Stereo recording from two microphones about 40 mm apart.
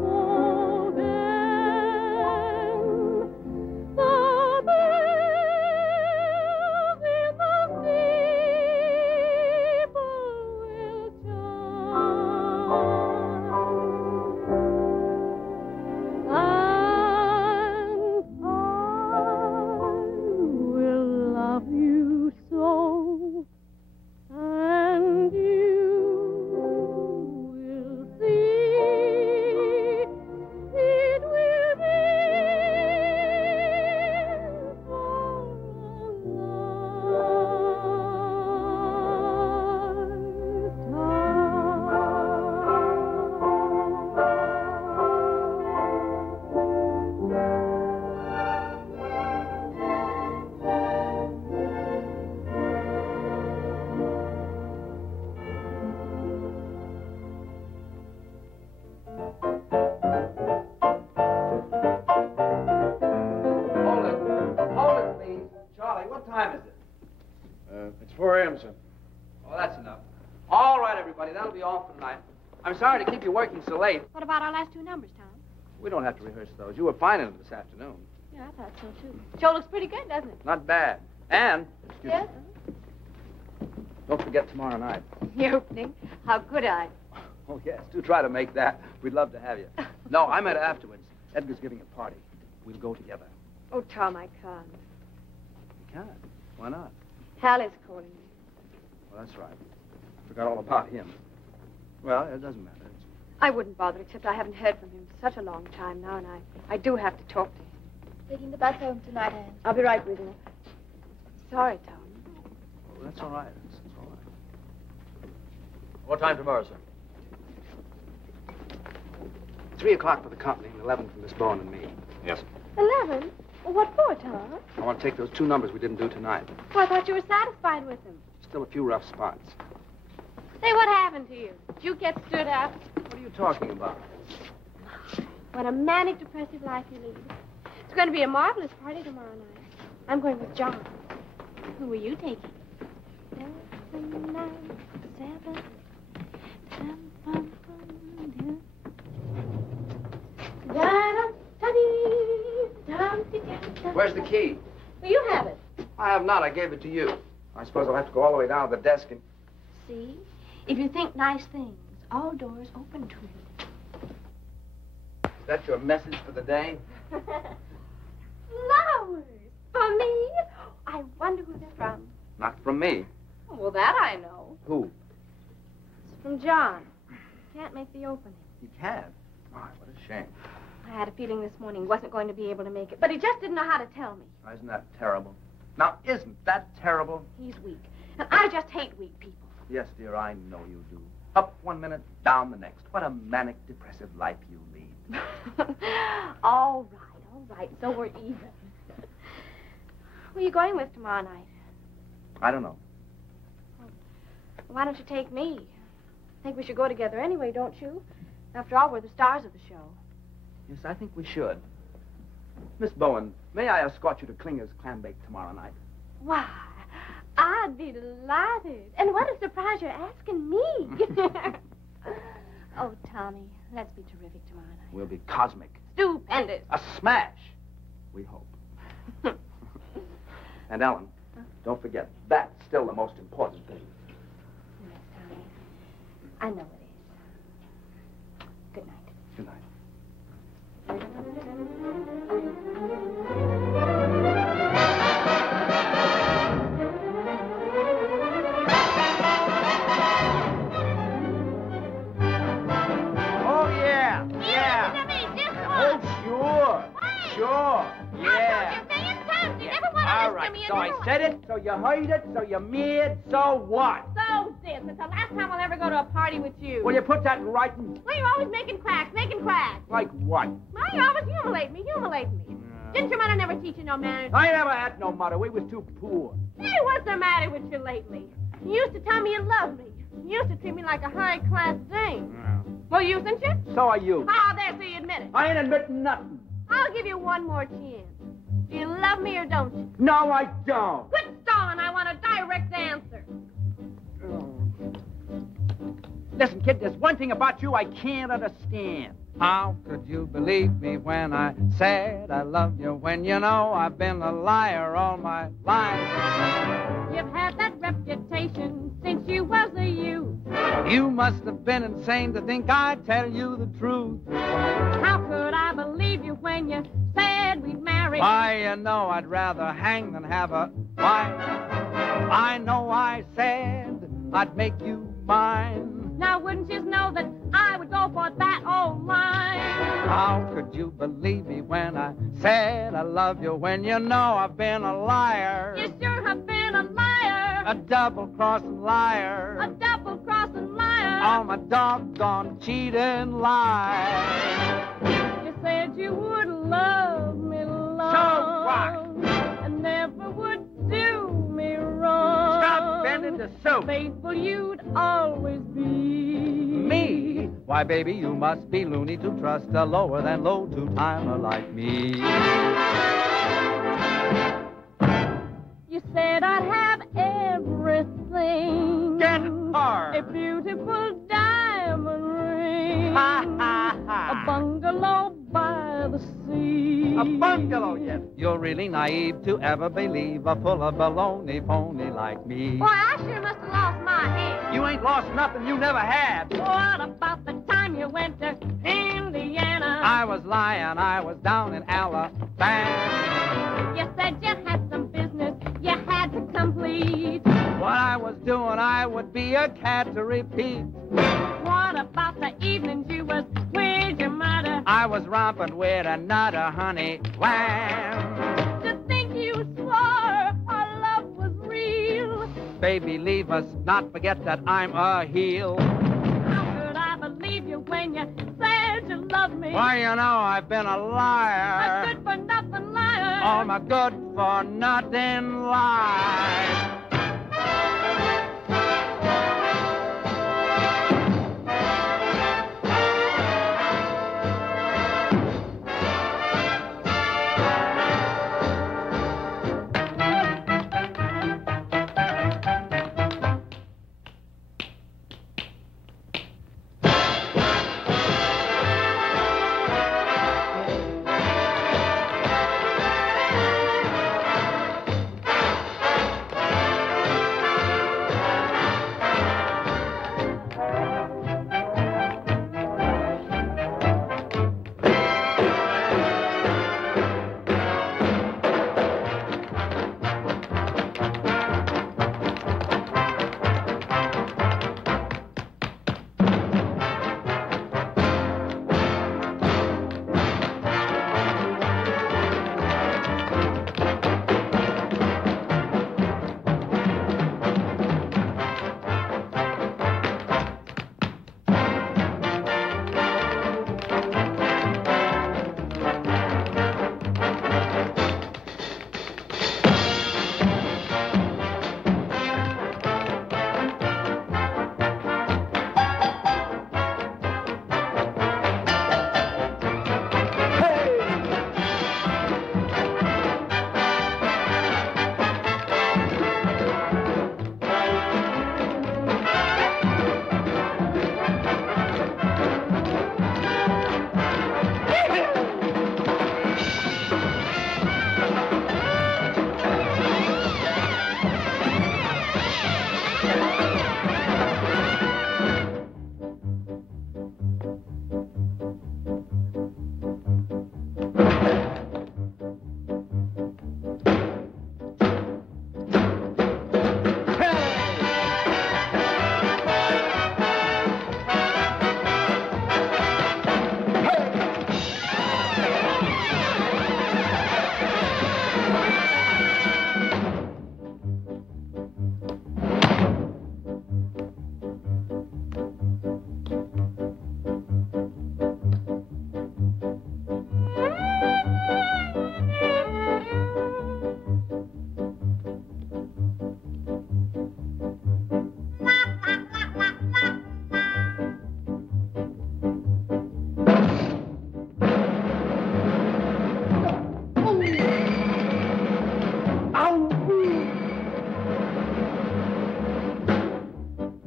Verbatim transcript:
I'm sorry to keep you working so late. What about our last two numbers, Tom? We don't have to rehearse those. You were fine in them this afternoon. Yeah, I thought so, too. Show looks pretty good, doesn't it? Not bad. And... Yes? Me. Don't forget tomorrow night. The opening? How could I? Oh, yes. Do try to make that. We'd love to have you. No, I meant afterwards. Edgar's giving a party. We'll go together. Oh, Tom, I can't. You can't? Why not? Hal is calling me. Well, that's right. Forgot all about him. Well, it doesn't matter. It's... I wouldn't bother, except I haven't heard from him for such a long time now, and I, I do have to talk to him. Taking the bus home tonight, Anne. I'll be right with you. Sorry, Tom. Oh, that's all right. That's, that's all right. What time tomorrow, sir? Three o'clock for the company and eleven for Miss Bowen and me. Yes. Eleven? Well, what for, Tom? I want to take those two numbers we didn't do tonight. Well, I thought you were satisfied with them. Still a few rough spots. Say, what happened to you? Did you get stood up? What are you talking about? What a manic, depressive life you lead. It's going to be a marvelous party tomorrow night. I'm going with John. Who are you taking? Seven, nine, seven. Dum, bum, bum, dum. Where's the key? Well, you have it. I have not. I gave it to you. I suppose I'll have to go all the way down to the desk and... See? If you think nice things, all doors open to you. Is that your message for the day? Flowers! For me? I wonder who they're from. Not from me. Oh, well, that I know. Who? It's from John. Can't make the opening. He can't? My, what a shame. I had a feeling this morning he wasn't going to be able to make it, but he just didn't know how to tell me. Oh, isn't that terrible? Now, isn't that terrible? He's weak, and I just hate weak people. Yes, dear, I know you do. Up one minute, down the next. What a manic, depressive life you lead. All right, all right. So we're even. Who are you going with tomorrow night? I don't know. Well, why don't you take me? I think we should go together anyway, don't you? After all, we're the stars of the show. Yes, I think we should. Miss Bowen, may I escort you to Klinger's Clam Bake tomorrow night? Why? I'd be delighted. And what a surprise you're asking me. Oh, Tommy, let's be terrific tomorrow night. We'll be cosmic. Stupendous. A smash. We hope. And, Ellen, huh? Don't forget, that's still the most important thing. Yes, Tommy. I know it is. Good night. Good night. Sure, yeah. Yeah. All right, so I said it, so you heard it, so you mad, so what? So this. It's the last time I'll ever go to a party with you. Well, you put that in writing. Well, you're always making cracks, making cracks. Like what? Well, you always humiliate me, humiliate me. No. Didn't your mother never teach you no manners? I never had no mother. We was too poor. Hey, what's the matter with you lately? You used to tell me you loved me. You used to treat me like a high-class dame. No. Well, you, didn't you? So are you. Oh, there, so you admit it. I ain't admitting nothing. I'll give you one more chance. Do you love me or don't you? No, I don't. Quit stalling. I want a direct answer. Oh. Listen, kid, there's one thing about you I can't understand. How could You believe me when I said I love you, when you know I've been a liar all my life. You've had that reputation since you was a youth. You must have been insane to think I'd tell you the truth. How could I believe you when you said we'd marry? Why, you know I'd rather hang than have a wife. I know I said I'd make you mine. Now wouldn't you know that I would go for that old line? How could you believe me when I said I love you, when you know I've been a liar? You sure have been a liar. A double-crossing liar. A double-crossing liar. Oh, my doggone cheating lie. You said you would love me long. So what? And never would do me wrong. Stop bending the soup. Faithful you'd always be. Me? Why, baby, you must be loony to trust a lower than low two-timer like me. You said I'd have everything. Get hard. A beautiful diamond ring. Ha, ha, ha. A bungalow by the sea. A bungalow, yes. You're really naive to ever believe a full of baloney pony like me. Boy, I sure must have lost my head. You ain't lost nothing you never had. What about the time you went to Indiana? I was lying, I was down in Alabama. You said you had some business you had to complete. What I was doing, I would be a cat to repeat. What about the evenings you was with your mother? I was romping with another honey lamb. To think you swore our love was real. Baby, leave us, not forget that I'm a heel. How could I believe you when you said you loved me? Why, you know I've been a liar. A good-for-nothing liar. Oh, my good-for-nothing liar.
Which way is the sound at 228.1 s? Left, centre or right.
Centre.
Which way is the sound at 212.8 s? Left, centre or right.
Centre.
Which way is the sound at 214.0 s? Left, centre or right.
Centre.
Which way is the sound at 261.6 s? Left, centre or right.
Centre.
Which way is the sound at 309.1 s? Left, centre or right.
Centre.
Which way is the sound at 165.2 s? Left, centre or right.
Centre.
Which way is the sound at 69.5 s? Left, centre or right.
Centre.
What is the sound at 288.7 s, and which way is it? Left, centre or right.
Speech, centre.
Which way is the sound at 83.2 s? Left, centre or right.
Centre.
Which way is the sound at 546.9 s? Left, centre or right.
Centre.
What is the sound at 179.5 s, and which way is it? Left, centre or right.
A man's voice, centre.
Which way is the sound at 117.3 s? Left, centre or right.
Centre.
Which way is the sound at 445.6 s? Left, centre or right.
Centre.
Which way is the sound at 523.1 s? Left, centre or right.
Centre.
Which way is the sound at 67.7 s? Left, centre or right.
Centre.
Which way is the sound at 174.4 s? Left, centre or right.
Centre.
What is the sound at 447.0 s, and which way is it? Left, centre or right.
Music, centre.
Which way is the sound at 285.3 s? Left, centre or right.
Centre.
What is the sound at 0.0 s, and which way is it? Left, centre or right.
Music, centre.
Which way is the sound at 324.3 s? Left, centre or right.
Centre.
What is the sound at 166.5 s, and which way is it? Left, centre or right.
Speech, centre.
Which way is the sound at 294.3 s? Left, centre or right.
Centre.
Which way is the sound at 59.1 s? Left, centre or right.
Centre.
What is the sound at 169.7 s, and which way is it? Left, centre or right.
Wail, centre.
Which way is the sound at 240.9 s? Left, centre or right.
Centre.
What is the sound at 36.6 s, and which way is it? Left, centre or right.
Music, centre.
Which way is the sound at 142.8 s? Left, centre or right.
Centre.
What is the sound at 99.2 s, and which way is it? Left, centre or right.
A man's voice, right.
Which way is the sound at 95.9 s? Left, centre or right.
Centre.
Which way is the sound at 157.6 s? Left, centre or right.
Centre.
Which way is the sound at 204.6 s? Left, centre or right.
Centre.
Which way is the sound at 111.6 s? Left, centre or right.
Centre.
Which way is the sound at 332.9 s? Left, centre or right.
Centre.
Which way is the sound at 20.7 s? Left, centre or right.
Centre.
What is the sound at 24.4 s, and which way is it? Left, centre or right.
Music, centre.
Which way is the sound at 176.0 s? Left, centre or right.
Centre.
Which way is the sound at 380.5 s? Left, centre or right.
Centre.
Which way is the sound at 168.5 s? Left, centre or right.
Centre.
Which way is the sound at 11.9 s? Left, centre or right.
Centre.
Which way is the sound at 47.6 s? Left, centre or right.
Centre.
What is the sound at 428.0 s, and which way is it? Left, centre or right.
Music, centre.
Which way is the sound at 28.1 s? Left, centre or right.
Centre.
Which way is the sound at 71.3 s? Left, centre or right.
Centre.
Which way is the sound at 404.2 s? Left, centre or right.
Centre.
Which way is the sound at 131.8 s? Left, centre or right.
Centre.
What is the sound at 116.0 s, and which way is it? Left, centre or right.
Speech, centre.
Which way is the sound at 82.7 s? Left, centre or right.
Centre.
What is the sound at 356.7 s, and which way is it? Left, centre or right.
Music, centre.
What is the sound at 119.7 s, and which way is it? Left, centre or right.
Speech, centre.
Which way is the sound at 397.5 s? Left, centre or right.
Centre.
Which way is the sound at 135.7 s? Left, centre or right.
Centre.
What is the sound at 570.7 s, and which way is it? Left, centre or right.
Music, centre.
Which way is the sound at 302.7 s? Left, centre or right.
Centre.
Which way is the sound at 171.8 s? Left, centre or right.
Centre.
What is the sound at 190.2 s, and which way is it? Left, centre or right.
A woman's voice, centre.